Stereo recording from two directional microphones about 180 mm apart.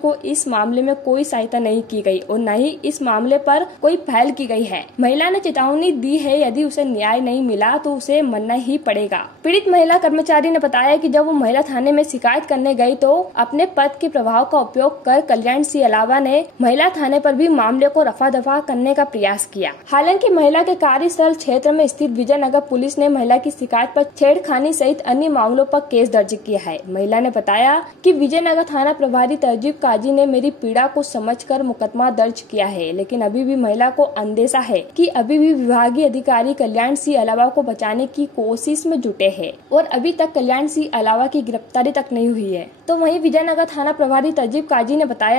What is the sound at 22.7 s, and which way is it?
A woman's voice, 40° left (ahead or behind).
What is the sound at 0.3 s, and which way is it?
A woman's voice, 45° left (ahead or behind).